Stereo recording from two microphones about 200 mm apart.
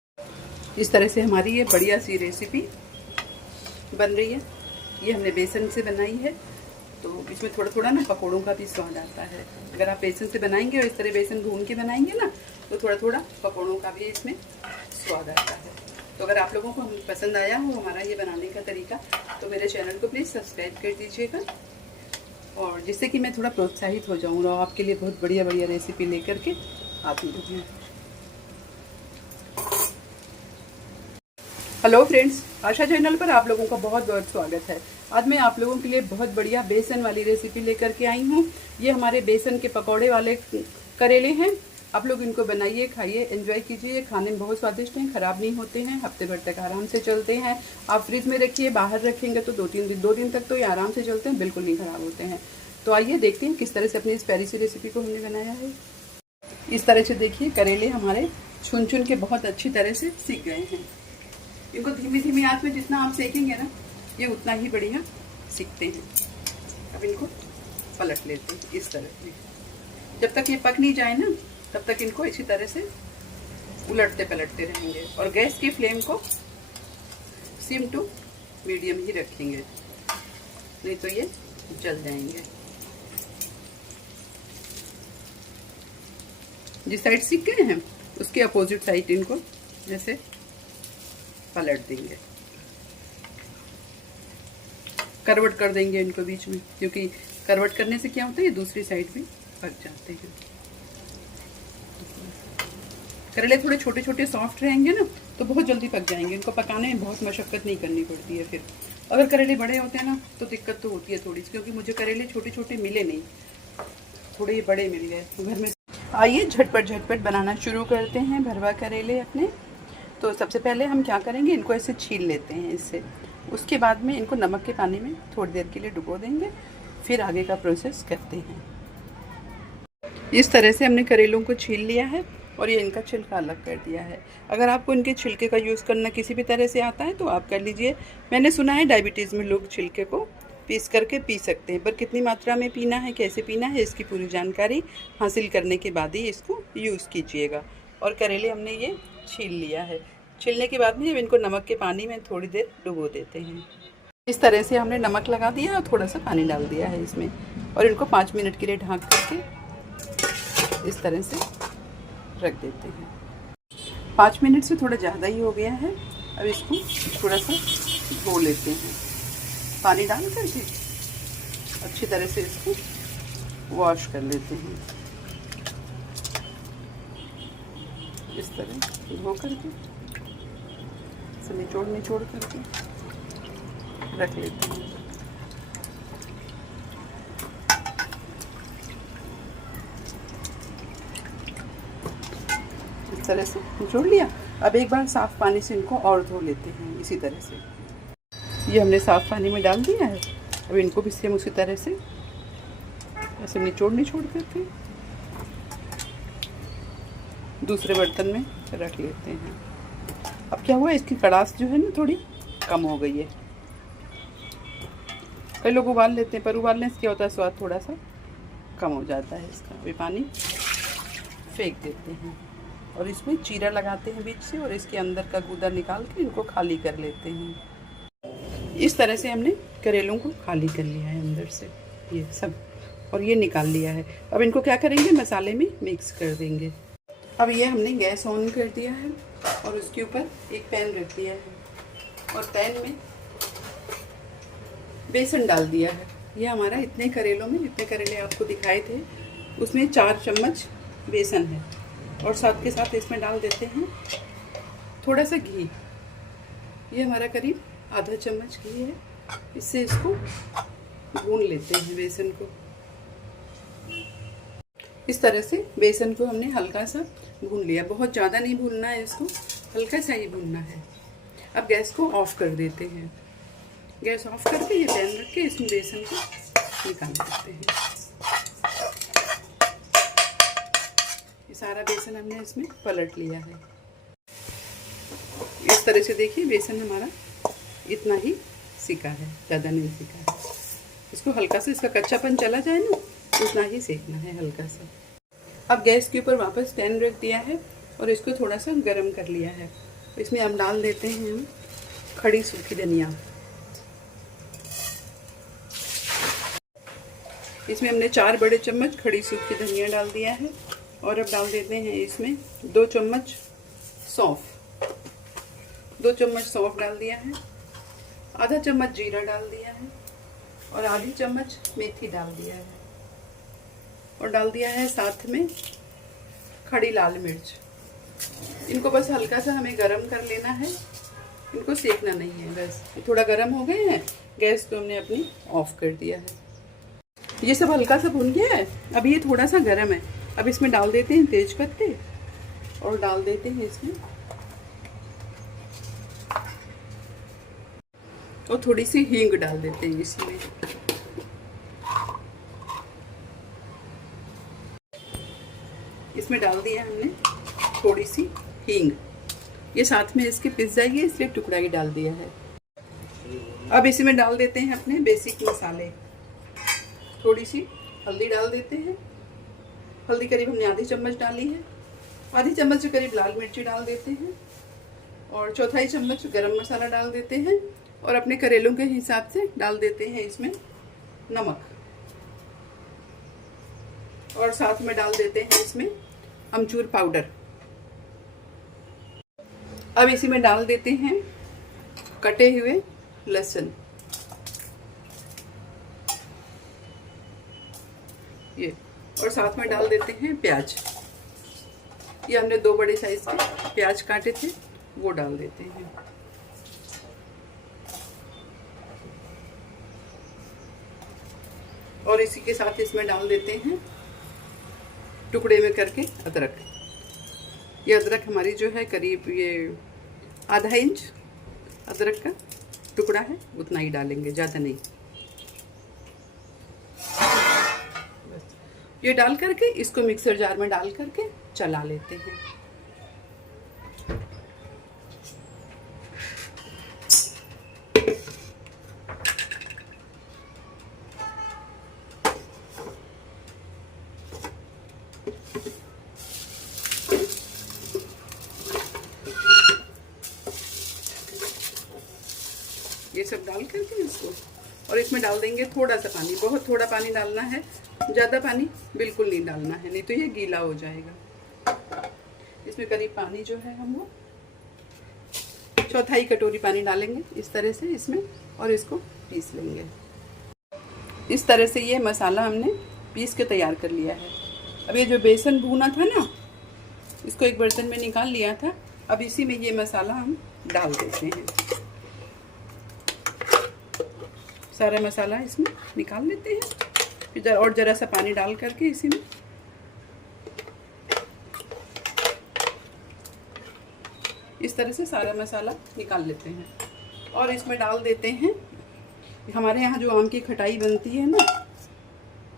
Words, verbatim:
इस तरह से हमारी ये बढ़िया सी रेसिपी बन रही है। ये हमने बेसन से बनाई है, तो इसमें थोड़ा थोड़ा ना पकौड़ों का भी स्वाद आता है। अगर आप बेसन से बनाएंगे और इस तरह बेसन भून के बनाएंगे ना, तो थोड़ा थोड़ा पकौड़ों का भी इसमें स्वाद आता है। तो अगर आप लोगों को पसंद आया हो हमारा ये बनाने का तरीका, तो मेरे चैनल को प्लीज़ सब्सक्राइब कर दीजिएगा, और जिससे कि मैं थोड़ा प्रोत्साहित हो जाऊँ और आपके लिए बहुत बढ़िया बढ़िया रेसिपी लेकर के आती रहूँ। हेलो फ्रेंड्स, आशा चैनल पर आप लोगों का बहुत बहुत स्वागत है। आज मैं आप लोगों के लिए बहुत बढ़िया बेसन वाली रेसिपी लेकर के आई हूँ। ये हमारे बेसन के पकौड़े वाले करेले हैं। आप लोग इनको बनाइए, खाइए, एंजॉय कीजिए। खाने में बहुत स्वादिष्ट हैं, ख़राब नहीं होते हैं, हफ्ते भर तक आराम से चलते हैं। आप फ्रिज में रखिए, बाहर रखेंगे तो दो तीन दिन दो दिन तक तो ये आराम से चलते हैं, बिल्कुल नहीं ख़राब होते हैं। तो आइए देखते हैं किस तरह से अपनी इस प्यारी सी रेसिपी को हमने बनाया है। इस तरह से देखिए, करेले हमारे चुन चुन के बहुत अच्छी तरह से सीख गए हैं। इनको धीमी धीमी आंच में जितना आप सेकेंगे ना, ये उतना ही बढ़िया सीखते हैं। अब इनको पलट लेते हैं इस तरह से। जब तक ये पक नहीं जाए ना, तब तक इनको इसी तरह से उलटते पलटते रहेंगे, और गैस की फ्लेम को सिम टू मीडियम ही रखेंगे, नहीं तो ये जल जाएंगे। जिस साइड सीख गए हैं उसके अपोजिट साइड इनको जैसे पलट देंगे, करवट कर देंगे इनको बीच में, क्योंकि करवट करने से क्या होता है, ये दूसरी साइड भी पक जाते हैं। करेले थोड़े छोटे छोटे सॉफ्ट रहेंगे ना, तो बहुत जल्दी पक जाएंगे। इनको पकाने में बहुत मशक्कत नहीं करनी पड़ती है। फिर अगर करेले बड़े होते हैं ना, तो दिक्कत तो होती है थोड़ी सी, क्योंकि मुझे करेले छोटे छोटे मिले नहीं, थोड़े ये बड़े मिल गए तो घर में। आइए झटपट झटपट बनाना शुरू करते हैं भरवा करेले अपने। तो सबसे पहले हम क्या करेंगे, इनको ऐसे छील लेते हैं इससे। उसके बाद में इनको नमक के पानी में थोड़ी देर के लिए डुबो देंगे, फिर आगे का प्रोसेस करते हैं। इस तरह से हमने करेलों को छील लिया है और ये इनका छिलका अलग कर दिया है। अगर आपको इनके छिलके का यूज़ करना किसी भी तरह से आता है तो आप कर लीजिए। मैंने सुना है डायबिटीज़ में लोग छिलके को पीस करके पी सकते हैं, पर कितनी मात्रा में पीना है, कैसे पीना है, इसकी पूरी जानकारी हासिल करने के बाद ही इसको यूज़ कीजिएगा। और करेले हमने ये छील लिया है। छीलने के बाद में जब इनको नमक के पानी में थोड़ी देर डुबो देते हैं। इस तरह से हमने नमक लगा दिया और थोड़ा सा पानी डाल दिया है इसमें, और इनको पाँच मिनट के लिए ढक करके इस तरह से रख देते हैं। पाँच मिनट से थोड़ा ज़्यादा ही हो गया है। अब इसको थोड़ा सा धो लेते हैं, पानी डाल करके अच्छी तरह से इसको वॉश कर लेते हैं। इस तरह धो करके इसे निचोड़ निचोड़ करके रख लेते हैं। इस तरह से निचोड़ लिया। अब एक बार साफ पानी से इनको और धो लेते हैं इसी तरह से। ये हमने साफ पानी में डाल दिया है। अब इनको भी सेम उसी तरह से ऐसे निचोड़ निचोड़ करके दूसरे बर्तन में रख लेते हैं। अब क्या हुआ, इसकी कड़ास जो है ना थोड़ी कम हो गई है। कई लोग उबाल लेते हैं, पर उबालने से क्या होता है, स्वाद थोड़ा सा कम हो जाता है इसका। अभी पानी फेंक देते हैं और इसमें चीरा लगाते हैं बीच से, और इसके अंदर का गूदा निकाल के इनको खाली कर लेते हैं। इस तरह से हमने करेलों को खाली कर लिया है अंदर से ये सब, और ये निकाल लिया है। अब इनको क्या करेंगे, मसाले में मिक्स कर देंगे। अब ये हमने गैस ऑन कर दिया है और उसके ऊपर एक पैन रख दिया है, और पैन में बेसन डाल दिया है। ये हमारा इतने करेलों में, जितने करेले आपको दिखाए थे उसमें चार चम्मच बेसन है, और साथ के साथ इसमें डाल देते हैं थोड़ा सा घी। ये हमारा करीब आधा चम्मच घी है। इससे इसको भून लेते हैं बेसन को। इस तरह से बेसन को हमने हल्का सा भून लिया, बहुत ज़्यादा नहीं भूनना है इसको, हल्का सा ही भूनना है। अब गैस को ऑफ कर देते हैं। गैस ऑफ करके ये पैन रख के इसमें बेसन को निकाल देते हैं। ये सारा बेसन हमने इसमें पलट लिया है। इस तरह से देखिए बेसन हमारा इतना ही सिका है, ज़्यादा नहीं सिका है। इसको हल्का से इसका कच्चापन चला जाए ना, उतना ही सेकना है हल्का सा। अब गैस के ऊपर वापस पैन रख दिया है और इसको थोड़ा सा गर्म कर लिया है। इसमें अब डाल देते हैं हम खड़ी सूखी धनिया। इसमें हमने चार बड़े चम्मच खड़ी सूखी धनिया डाल दिया है और अब डाल देते हैं इसमें दो चम्मच सौंफ। दो चम्मच सौंफ डाल दिया है, आधा चम्मच जीरा डाल दिया है और आधी चम्मच मेथी डाल दिया है और डाल दिया है साथ में खड़ी लाल मिर्च। इनको बस हल्का सा हमें गरम कर लेना है, इनको सेकना नहीं है। बस थोड़ा गरम हो गए हैं, गैस को हमने अपनी ऑफ कर दिया है। ये सब हल्का सा भुन गया है, अब ये थोड़ा सा गरम है। अब इसमें डाल देते हैं तेज पत्ते और डाल देते हैं इसमें और थोड़ी सी हींग डाल देते हैं इसमें। इसमें डाल दिया हमने थोड़ी सी हींग, ये साथ में इसके पिस जाएगी इसलिए टुकड़ा ही डाल दिया है। अब इसमें डाल देते हैं अपने बेसिक मसाले। थोड़ी सी हल्दी डाल देते हैं, हल्दी करीब हमने आधी चम्मच डाली है। आधी चम्मच से करीब लाल मिर्ची डाल देते हैं और चौथाई चम्मच गरम मसाला डाल देते हैं और अपने करेलों के हिसाब से डाल देते हैं इसमें नमक और साथ में डाल देते हैं इसमें अमचूर पाउडर। अब इसी में डाल देते हैं कटे हुए लहसुन, ये और साथ में डाल देते हैं प्याज। ये हमने दो बड़े साइज के प्याज काटे थे वो डाल देते हैं। और इसी के साथ इसमें डाल देते हैं टुकड़े में करके अदरक। ये अदरक हमारी जो है करीब ये आधा इंच अदरक का टुकड़ा है, उतना ही डालेंगे, ज़्यादा नहीं। बस ये डाल करके इसको मिक्सर जार में डाल करके चला लेते हैं। ये सब डाल करके इसको और इसमें डाल देंगे थोड़ा सा पानी, बहुत थोड़ा पानी डालना है, ज़्यादा पानी बिल्कुल नहीं डालना है, नहीं तो ये गीला हो जाएगा। इसमें करीब पानी जो है हम वो चौथाई कटोरी पानी डालेंगे इस तरह से इसमें और इसको पीस लेंगे। इस तरह से ये मसाला हमने पीस के तैयार कर लिया है। अब ये जो बेसन भूना था ना, इसको एक बर्तन में निकाल लिया था। अब इसी में ये मसाला हम डाल देते हैं। सारा मसाला इसमें निकाल लेते हैं, फिर और ज़रा सा पानी डाल करके इसी में इस तरह से सारा मसाला निकाल लेते हैं। और इसमें डाल देते हैं, हमारे यहाँ जो आम की खटाई बनती है ना,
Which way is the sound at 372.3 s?
60° left (ahead or behind).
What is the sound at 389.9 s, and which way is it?
A woman's voice, 25° left (ahead or behind).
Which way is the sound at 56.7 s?
15° left (ahead or behind).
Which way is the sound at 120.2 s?
5° right (ahead or behind).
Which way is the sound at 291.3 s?
45° left (ahead or behind).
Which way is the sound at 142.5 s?
Centre (ahead or behind).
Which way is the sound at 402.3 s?
60° left (ahead or behind).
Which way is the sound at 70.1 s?
50° left (ahead or behind).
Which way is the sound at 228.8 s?
Centre (ahead or behind).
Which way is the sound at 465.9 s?
35° left (ahead or behind).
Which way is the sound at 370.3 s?
60° left (ahead or behind).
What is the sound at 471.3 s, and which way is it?
A woman's voice, 10° left (ahead or behind).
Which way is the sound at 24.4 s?
55° left (ahead or behind).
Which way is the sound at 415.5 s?
55° left (ahead or behind).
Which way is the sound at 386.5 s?
45° left (ahead or behind).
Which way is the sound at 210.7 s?
5° right (ahead or behind).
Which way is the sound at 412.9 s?
60° left (ahead or behind).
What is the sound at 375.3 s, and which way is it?
Speech, 60° left (ahead or behind).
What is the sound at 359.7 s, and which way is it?
Speech, 55° left (ahead or behind).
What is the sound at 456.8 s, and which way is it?
Speech, 55° left (ahead or behind).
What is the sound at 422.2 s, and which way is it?
A man's voice, 60° left (ahead or behind).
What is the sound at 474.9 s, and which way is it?
Speech, 25° left (ahead or behind).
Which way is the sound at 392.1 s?
60° left (ahead or behind).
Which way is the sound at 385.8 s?
60° left (ahead or behind).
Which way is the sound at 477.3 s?
30° left (ahead or behind).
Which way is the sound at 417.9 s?
55° left (ahead or behind).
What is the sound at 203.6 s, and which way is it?
A woman's voice, 5° right (ahead or behind).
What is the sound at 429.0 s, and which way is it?
Speech, 55° left (ahead or behind).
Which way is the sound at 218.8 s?
5° right (ahead or behind).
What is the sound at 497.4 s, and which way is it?
Speech, 55° left (ahead or behind).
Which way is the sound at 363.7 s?
40° left (ahead or behind).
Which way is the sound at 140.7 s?
35° right (ahead or behind).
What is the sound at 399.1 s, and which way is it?
Speech, 60° left (ahead or behind).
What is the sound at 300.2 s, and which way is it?
Speech, 25° left (ahead or behind).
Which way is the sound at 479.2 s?
50° left (ahead or behind).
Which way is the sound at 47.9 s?
20° left (ahead or behind).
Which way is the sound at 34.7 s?
20° left (ahead or behind).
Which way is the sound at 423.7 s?
60° left (ahead or behind).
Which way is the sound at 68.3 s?
55° left (ahead or behind).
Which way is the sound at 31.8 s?
5° left (ahead or behind).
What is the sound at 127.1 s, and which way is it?
Speech, 5° right (ahead or behind).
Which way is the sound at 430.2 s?
25° left (ahead or behind).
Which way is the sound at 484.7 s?
45° left (ahead or behind).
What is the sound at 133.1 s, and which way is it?
Speech, 10° right (ahead or behind).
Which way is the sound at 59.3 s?
40° left (ahead or behind).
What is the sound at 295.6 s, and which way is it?
Speech, 20° left (ahead or behind).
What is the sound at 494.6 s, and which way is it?
Speech, 50° left (ahead or behind).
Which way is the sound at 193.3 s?
10° right (ahead or behind).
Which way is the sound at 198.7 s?
5° right (ahead or behind).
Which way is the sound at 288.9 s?
40° left (ahead or behind).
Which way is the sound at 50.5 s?
20° left (ahead or behind).